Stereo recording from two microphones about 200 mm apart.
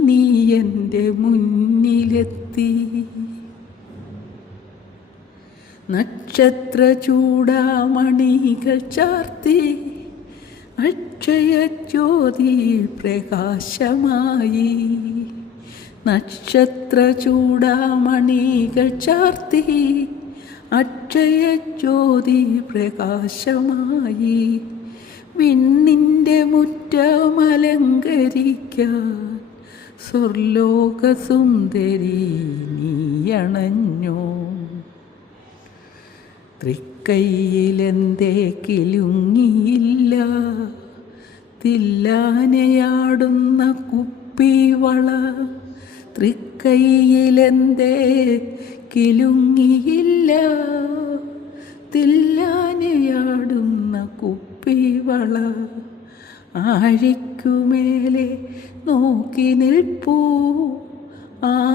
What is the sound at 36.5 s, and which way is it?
Mantra, 55° left (ahead or behind).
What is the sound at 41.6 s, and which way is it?
Mantra, 55° left (ahead or behind).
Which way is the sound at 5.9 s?
50° left (ahead or behind).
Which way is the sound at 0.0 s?
45° left (ahead or behind).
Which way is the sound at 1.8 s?
45° left (ahead or behind).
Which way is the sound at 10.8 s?
50° left (ahead or behind).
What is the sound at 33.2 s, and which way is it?
Mantra, 55° left (ahead or behind).